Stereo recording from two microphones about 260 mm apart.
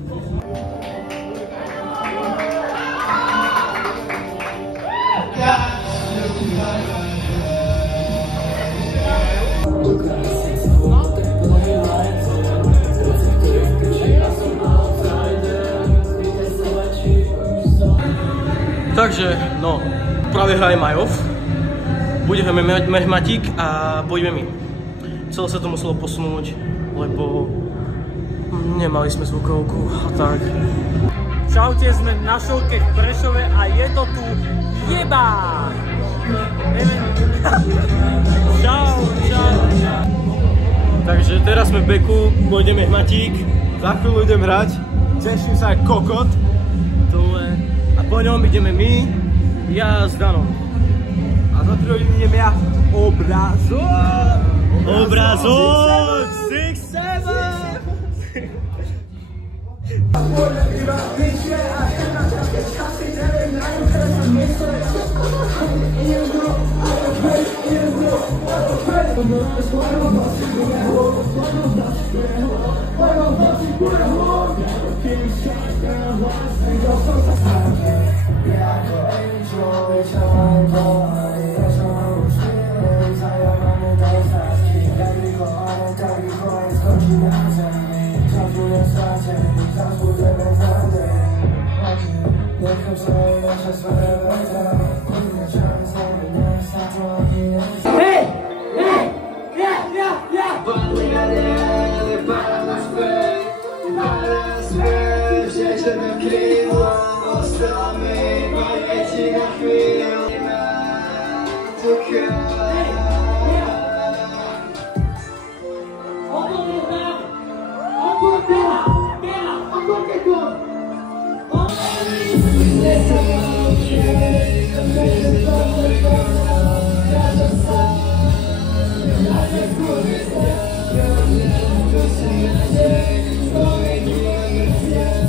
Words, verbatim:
Takže, no, práve hraje Majov, budeme mať mehmatík a poďme my. Celé sa to muselo posunúť, lebo nemali sme zvukovku a tak. Čaute, sme na šovke v Prešove a je to tu jebá! Čau, čau. Takže teraz sme v beku, pôjdeme hmatík, za chvíľu idem hrať, teším sa aj kokot. Dole. A po ňom ideme my, ja s Danom. A za tri hodiny idem ja. Obrázok! Obrázok! šesť sedem! Hey! Hey! Yeah! Yeah! Yeah! Para nas pés, para nas pés, żeśmy kryła, ostamy, pamięci na chwilę,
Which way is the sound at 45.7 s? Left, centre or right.
Centre.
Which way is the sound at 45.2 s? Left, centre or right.
Centre.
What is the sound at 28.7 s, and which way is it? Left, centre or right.
Speech, centre.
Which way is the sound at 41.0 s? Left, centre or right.
Centre.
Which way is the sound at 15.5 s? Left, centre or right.
Centre.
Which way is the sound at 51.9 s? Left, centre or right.
Centre.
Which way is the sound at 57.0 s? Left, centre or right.
Centre.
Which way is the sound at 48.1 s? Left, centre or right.
Centre.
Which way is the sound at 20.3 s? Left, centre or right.
Centre.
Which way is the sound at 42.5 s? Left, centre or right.
Right.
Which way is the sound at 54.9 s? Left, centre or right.
Right.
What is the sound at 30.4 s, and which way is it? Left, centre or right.
Speech, centre.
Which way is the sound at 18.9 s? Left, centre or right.
Centre.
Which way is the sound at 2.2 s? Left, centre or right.
Centre.